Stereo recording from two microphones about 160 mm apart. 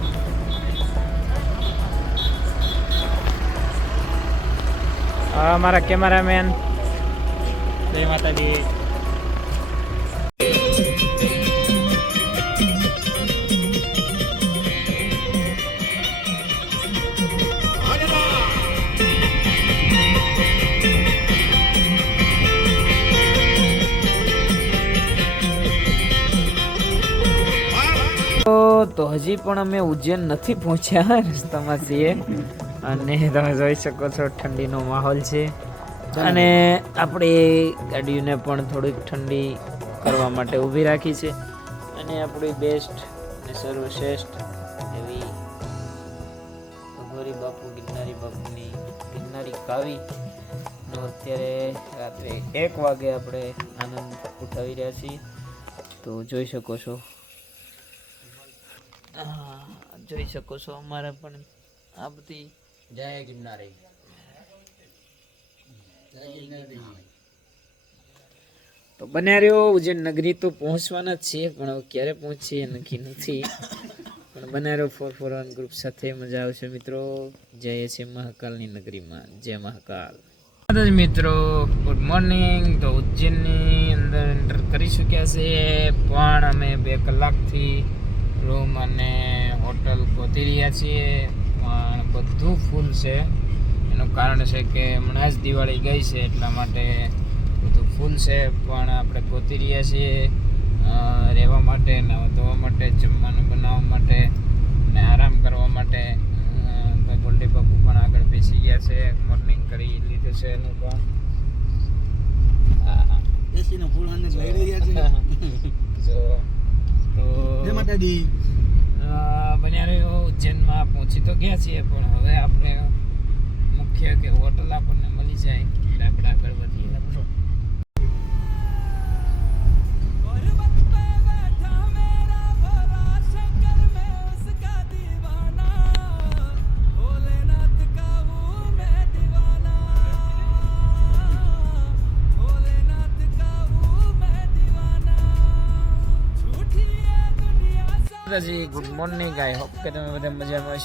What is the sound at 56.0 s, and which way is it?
Speech, 10° left (ahead or behind).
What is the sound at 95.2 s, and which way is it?
Speech, 20° left (ahead or behind).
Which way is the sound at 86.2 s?
5° left (ahead or behind).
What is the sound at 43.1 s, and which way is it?
Speech, centre (ahead or behind).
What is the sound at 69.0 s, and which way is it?
Speech, 10° right (ahead or behind).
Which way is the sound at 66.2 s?
30° right (ahead or behind).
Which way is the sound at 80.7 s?
5° left (ahead or behind).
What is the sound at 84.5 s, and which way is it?
Speech, 10° left (ahead or behind).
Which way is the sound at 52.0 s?
15° left (ahead or behind).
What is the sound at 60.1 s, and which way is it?
Speech, 10° right (ahead or behind).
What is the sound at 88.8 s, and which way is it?
Speech, 30° right (ahead or behind).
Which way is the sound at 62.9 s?
25° right (ahead or behind).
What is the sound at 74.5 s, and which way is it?
Speech, 20° right (ahead or behind).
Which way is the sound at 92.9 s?
25° right (ahead or behind).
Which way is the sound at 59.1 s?
15° right (ahead or behind).